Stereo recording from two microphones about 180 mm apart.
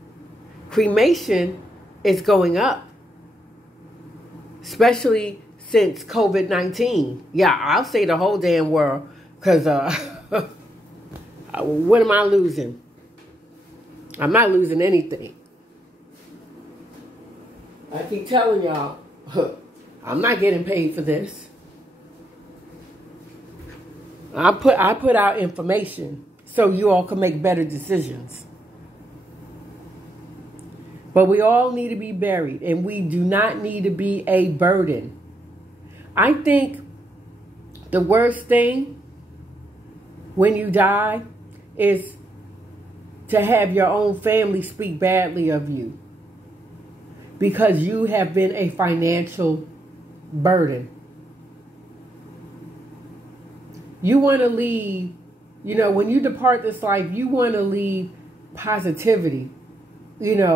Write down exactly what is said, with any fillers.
cremation is going up, especially since COVID nineteen. Yeah, I'll say the whole damn world, because uh, what am I losing? I'm not losing anything. I keep telling y'all, I'm not getting paid for this. I put I put out information so you all can make better decisions. But we all need to be buried, and we do not need to be a burden. I think the worst thing when you die is to have your own family speak badly of you, because you have been a financial burden. You want to leave, you know, when you depart this life, you want to leave positivity, you know.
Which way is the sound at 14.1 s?
10° right (ahead or behind).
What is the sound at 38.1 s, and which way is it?
Speech, 10° right (ahead or behind).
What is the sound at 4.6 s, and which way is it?
Speech, centre (ahead or behind).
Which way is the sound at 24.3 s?
5° right (ahead or behind).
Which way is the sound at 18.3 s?
25° right (ahead or behind).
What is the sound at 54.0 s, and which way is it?
Speech, 15° right (ahead or behind).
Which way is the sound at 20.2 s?
15° right (ahead or behind).